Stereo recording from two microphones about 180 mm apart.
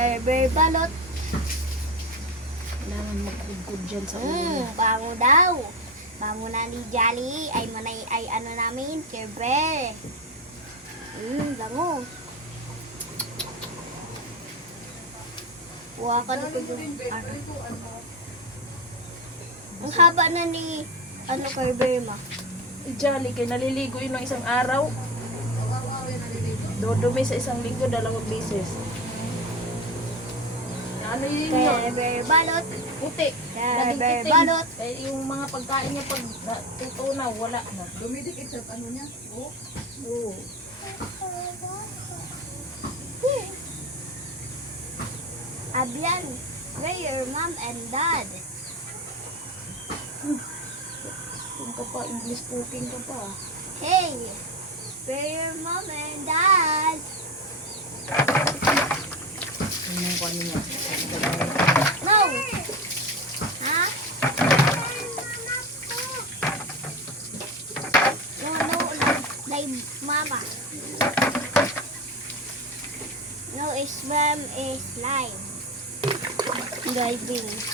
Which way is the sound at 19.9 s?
40° right (ahead or behind).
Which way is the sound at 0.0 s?
45° right (ahead or behind).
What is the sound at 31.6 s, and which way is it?
Music, 40° right (ahead or behind).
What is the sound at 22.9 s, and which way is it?
A woman's voice, 5° left (ahead or behind).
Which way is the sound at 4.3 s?
45° right (ahead or behind).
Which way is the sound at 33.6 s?
40° right (ahead or behind).